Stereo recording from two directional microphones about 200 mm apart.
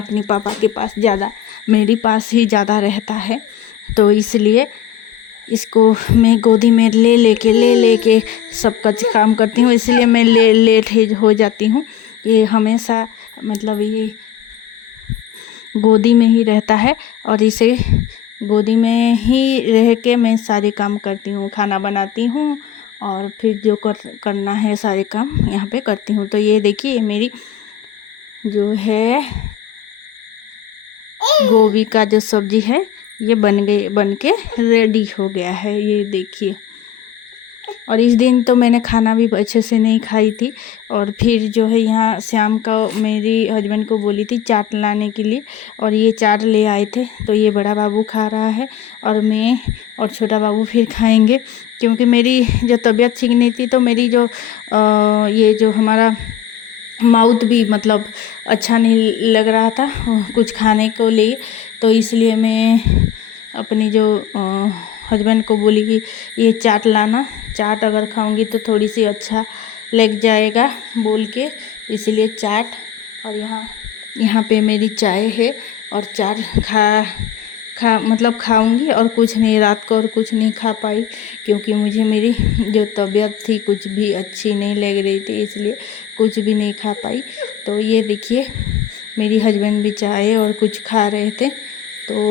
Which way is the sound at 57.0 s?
35° left (ahead or behind).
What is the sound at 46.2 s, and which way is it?
Speech, 40° left (ahead or behind).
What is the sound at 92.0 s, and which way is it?
Owl, 35° left (ahead or behind).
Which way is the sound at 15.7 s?
50° left (ahead or behind).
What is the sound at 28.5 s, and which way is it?
Speech, 30° left (ahead or behind).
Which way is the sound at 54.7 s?
45° left (ahead or behind).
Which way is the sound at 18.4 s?
30° left (ahead or behind).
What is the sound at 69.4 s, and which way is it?
Speech, 40° left (ahead or behind).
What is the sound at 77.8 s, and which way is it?
Speech, 45° left (ahead or behind).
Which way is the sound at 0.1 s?
30° left (ahead or behind).